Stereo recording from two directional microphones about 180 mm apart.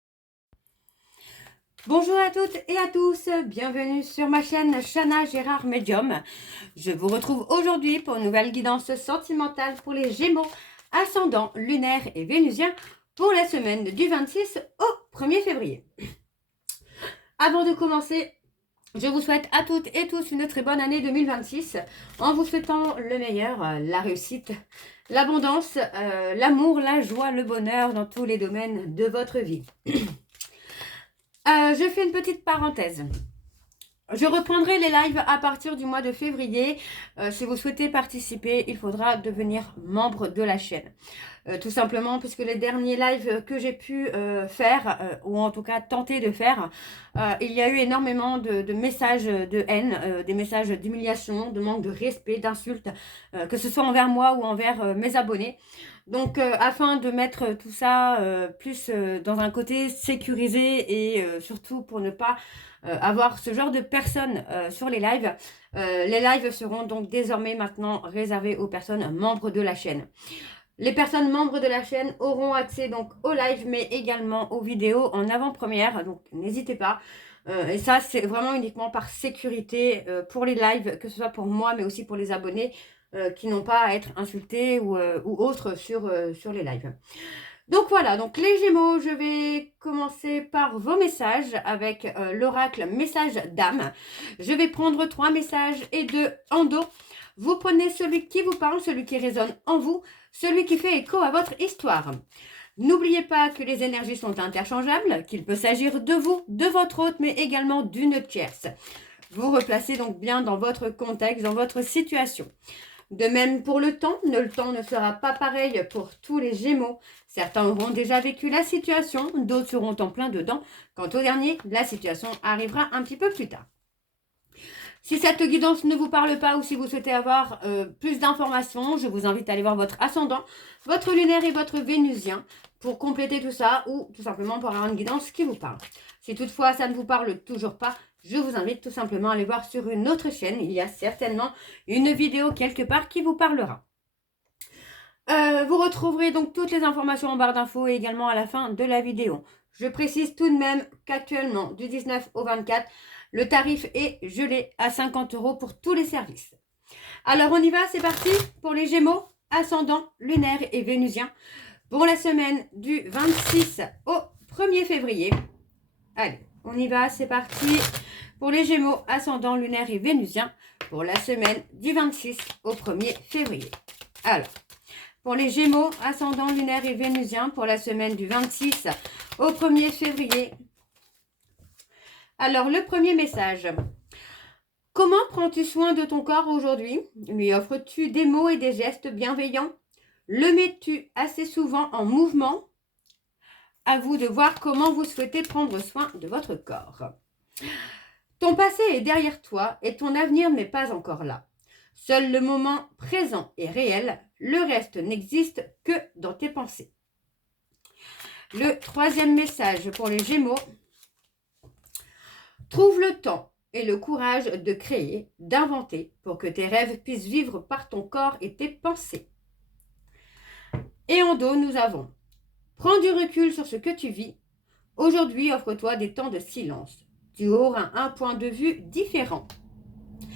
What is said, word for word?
Bonjour à toutes et à tous, bienvenue sur ma chaîne Chana Gérard Médium. Je vous retrouve aujourd'hui pour une nouvelle guidance sentimentale pour les Gémeaux, ascendant lunaire et vénusien pour la semaine du vingt-six au premier février. Avant de commencer, je vous souhaite à toutes et tous une très bonne année deux mille vingt-six en vous souhaitant le meilleur, la réussite, l'abondance, euh, l'amour, la joie, le bonheur dans tous les domaines de votre vie. Euh, je fais une petite parenthèse. Je reprendrai les lives à partir du mois de février. Euh, si vous souhaitez participer, il faudra devenir membre de la chaîne. Euh, tout simplement puisque les derniers lives que j'ai pu euh, faire, euh, ou en tout cas tenter de faire, euh, il y a eu énormément de, de messages de haine, euh, des messages d'humiliation, de manque de respect, d'insultes, euh, que ce soit envers moi ou envers euh, mes abonnés. Donc, euh, afin de mettre tout ça euh, plus euh, dans un côté sécurisé et euh, surtout pour ne pas euh, avoir ce genre de personnes euh, sur les lives, euh, les lives seront donc désormais maintenant réservés aux personnes membres de la chaîne. Les personnes membres de la chaîne auront accès donc aux lives, mais également aux vidéos en avant-première, donc n'hésitez pas. Euh, et ça, c'est vraiment uniquement par sécurité euh, pour les lives, que ce soit pour moi, mais aussi pour les abonnés. Euh, qui n'ont pas à être insultés ou, euh, ou autres sur, euh, sur les lives. Donc voilà, donc les Gémeaux, je vais commencer par vos messages avec euh, l'oracle message d'âme. Je vais prendre trois messages et deux en dos. Vous prenez celui qui vous parle, celui qui résonne en vous, celui qui fait écho à votre histoire. N'oubliez pas que les énergies sont interchangeables, qu'il peut s'agir de vous, de votre hôte, mais également d'une tierce. Vous replacez donc bien dans votre contexte, dans votre situation. De même pour le temps, le temps ne sera pas pareil pour tous les Gémeaux. Certains auront déjà vécu la situation, d'autres seront en plein dedans. Quant au dernier, la situation arrivera un petit peu plus tard. Si cette guidance ne vous parle pas ou si vous souhaitez avoir euh, plus d'informations, je vous invite à aller voir votre ascendant, votre lunaire et votre vénusien pour compléter tout ça ou tout simplement pour avoir une guidance qui vous parle. Si toutefois ça ne vous parle toujours pas, je vous invite tout simplement à aller voir sur une autre chaîne. Il y a certainement une vidéo quelque part qui vous parlera. Euh, vous retrouverez donc toutes les informations en barre d'infos et également à la fin de la vidéo. Je précise tout de même qu'actuellement, du dix-neuf au vingt-quatre, le tarif est gelé à cinquante euros pour tous les services. Alors on y va, c'est parti pour les Gémeaux, ascendant, lunaire et vénusien. Pour la semaine du vingt-six au premier février. Allez, on y va, c'est parti. Pour les Gémeaux, ascendant, lunaire et vénusien, pour la semaine du vingt-six au premier février. Alors, pour les Gémeaux, ascendant, lunaire et vénusien, pour la semaine du vingt-six au premier février. Alors, le premier message. Comment prends-tu soin de ton corps aujourd'hui? Lui offres-tu des mots et des gestes bienveillants? Le mets-tu assez souvent en mouvement? À vous de voir comment vous souhaitez prendre soin de votre corps. Ton passé est derrière toi et ton avenir n'est pas encore là. Seul le moment présent est réel, le reste n'existe que dans tes pensées. Le troisième message pour les Gémeaux. Trouve le temps et le courage de créer, d'inventer pour que tes rêves puissent vivre par ton corps et tes pensées. Et en dos, nous avons prends du recul sur ce que tu vis. Aujourd'hui, offre-toi des temps de silence. Tu auras un point de vue différent.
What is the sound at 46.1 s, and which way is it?
A woman's voice, 30° left (ahead or behind).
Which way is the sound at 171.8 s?
25° left (ahead or behind).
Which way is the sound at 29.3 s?
10° left (ahead or behind).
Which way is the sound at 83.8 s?
25° left (ahead or behind).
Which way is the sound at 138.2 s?
25° left (ahead or behind).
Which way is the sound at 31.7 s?
20° left (ahead or behind).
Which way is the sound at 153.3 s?
25° left (ahead or behind).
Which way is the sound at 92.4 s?
30° left (ahead or behind).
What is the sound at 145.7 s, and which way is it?
Speech, 25° left (ahead or behind).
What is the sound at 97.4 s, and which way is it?
A woman's voice, 25° left (ahead or behind).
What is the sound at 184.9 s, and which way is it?
Speech, 25° left (ahead or behind).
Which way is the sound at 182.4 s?
30° left (ahead or behind).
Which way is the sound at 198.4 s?
25° left (ahead or behind).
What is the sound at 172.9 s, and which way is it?
Speech, 5° left (ahead or behind).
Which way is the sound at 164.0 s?
30° left (ahead or behind).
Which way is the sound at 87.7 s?
25° left (ahead or behind).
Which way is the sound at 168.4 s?
30° left (ahead or behind).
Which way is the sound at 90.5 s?
25° left (ahead or behind).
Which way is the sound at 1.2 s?
30° left (ahead or behind).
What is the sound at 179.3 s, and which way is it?
Speech, 30° left (ahead or behind).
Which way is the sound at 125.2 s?
25° left (ahead or behind).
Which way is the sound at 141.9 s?
30° left (ahead or behind).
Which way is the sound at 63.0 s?
25° left (ahead or behind).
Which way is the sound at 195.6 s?
30° left (ahead or behind).